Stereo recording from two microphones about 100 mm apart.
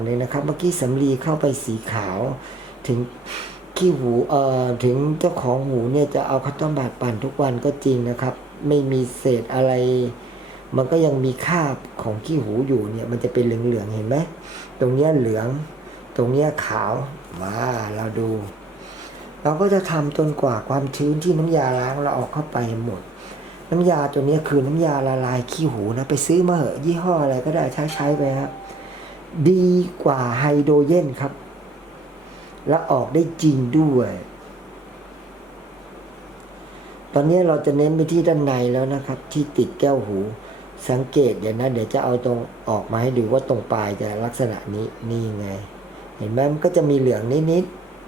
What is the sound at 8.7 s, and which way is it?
Speech, 65° right (ahead or behind).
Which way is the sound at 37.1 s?
55° right (ahead or behind).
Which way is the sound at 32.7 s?
70° right (ahead or behind).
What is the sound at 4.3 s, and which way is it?
Speech, 55° right (ahead or behind).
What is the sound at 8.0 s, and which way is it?
Speech, 75° right (ahead or behind).